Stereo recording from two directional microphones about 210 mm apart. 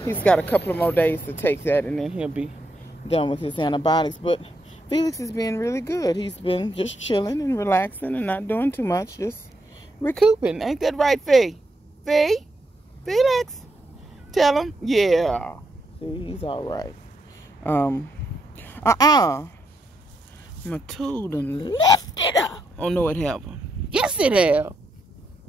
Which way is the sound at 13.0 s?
Centre (ahead or behind).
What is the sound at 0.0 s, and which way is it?
Speech, 10° left (ahead or behind).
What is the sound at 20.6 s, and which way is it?
Speech, 5° left (ahead or behind).